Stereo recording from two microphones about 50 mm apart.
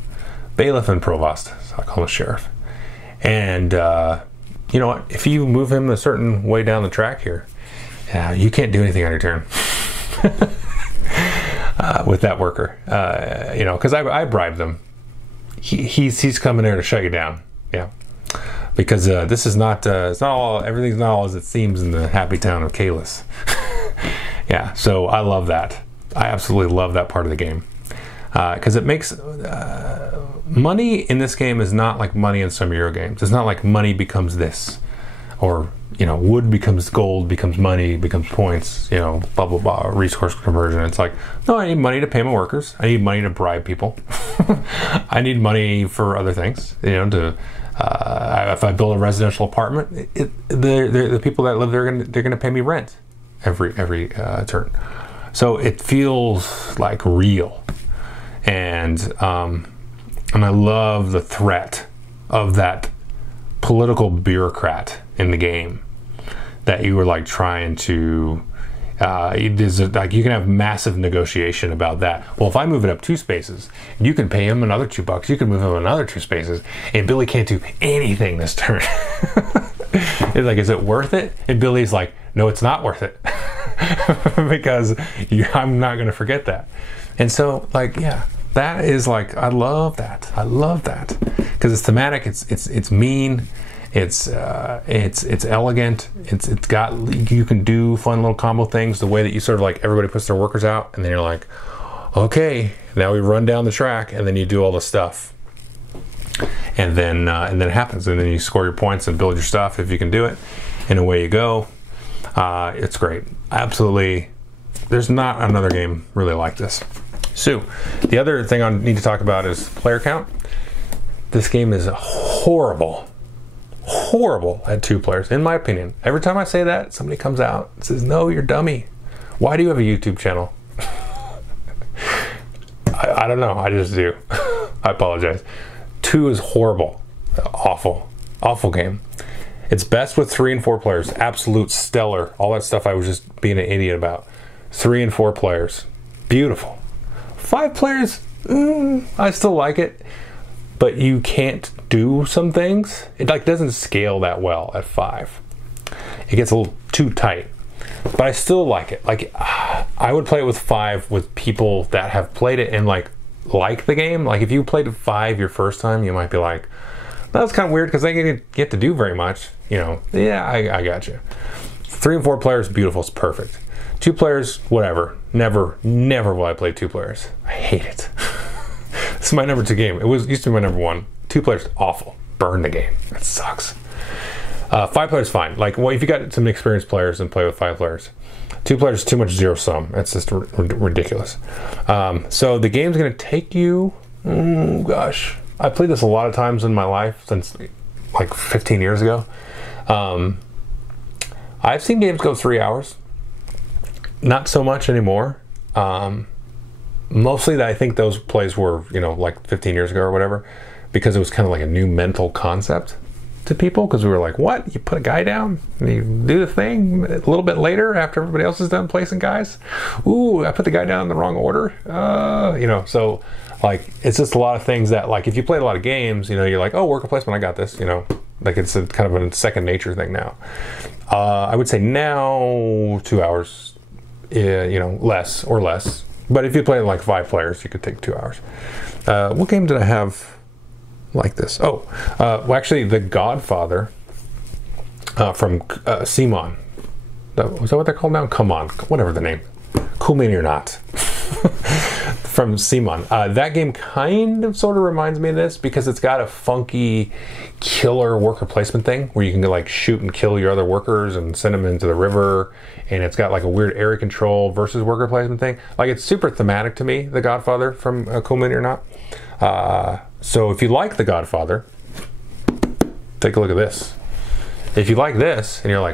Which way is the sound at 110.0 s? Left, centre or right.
Centre.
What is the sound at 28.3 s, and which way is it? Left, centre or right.
Speech, centre.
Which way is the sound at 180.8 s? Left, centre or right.
Centre.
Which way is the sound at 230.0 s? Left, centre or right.
Centre.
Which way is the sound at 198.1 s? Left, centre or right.
Centre.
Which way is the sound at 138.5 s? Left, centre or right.
Centre.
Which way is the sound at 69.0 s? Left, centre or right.
Centre.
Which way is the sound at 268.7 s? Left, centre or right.
Centre.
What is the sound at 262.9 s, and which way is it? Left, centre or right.
Speech, centre.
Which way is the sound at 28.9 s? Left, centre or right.
Centre.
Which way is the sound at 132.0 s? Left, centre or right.
Centre.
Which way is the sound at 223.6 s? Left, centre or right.
Centre.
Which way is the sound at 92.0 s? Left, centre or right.
Centre.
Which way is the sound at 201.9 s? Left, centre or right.
Centre.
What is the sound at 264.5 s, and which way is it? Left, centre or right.
Speech, right.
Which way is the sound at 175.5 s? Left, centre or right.
Centre.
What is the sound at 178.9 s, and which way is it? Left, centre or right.
Gasp, centre.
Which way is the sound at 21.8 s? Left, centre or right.
Centre.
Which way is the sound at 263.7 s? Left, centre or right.
Centre.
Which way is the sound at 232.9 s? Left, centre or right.
Centre.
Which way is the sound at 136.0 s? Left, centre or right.
Centre.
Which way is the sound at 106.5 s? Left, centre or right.
Centre.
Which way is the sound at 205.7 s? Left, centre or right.
Centre.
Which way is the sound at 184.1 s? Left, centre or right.
Centre.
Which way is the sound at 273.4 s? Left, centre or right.
Centre.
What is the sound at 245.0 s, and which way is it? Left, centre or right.
Speech, centre.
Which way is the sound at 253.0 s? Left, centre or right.
Centre.